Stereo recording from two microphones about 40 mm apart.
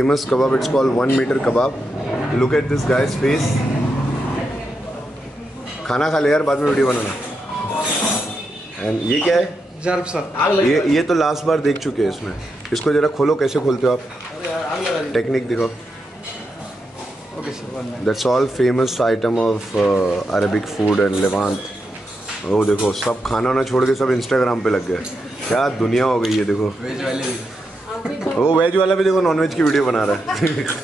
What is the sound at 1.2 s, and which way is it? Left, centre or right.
A man's voice, left.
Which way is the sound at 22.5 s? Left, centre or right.
Left.